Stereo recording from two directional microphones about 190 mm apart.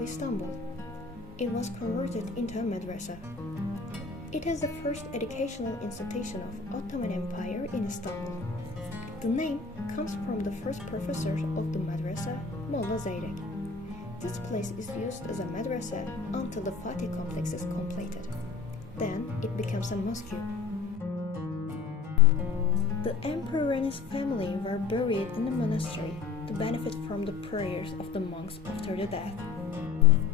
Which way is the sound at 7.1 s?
40° left (ahead or behind).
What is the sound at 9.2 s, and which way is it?
Speech, 40° left (ahead or behind).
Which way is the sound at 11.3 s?
40° left (ahead or behind).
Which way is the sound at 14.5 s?
40° left (ahead or behind).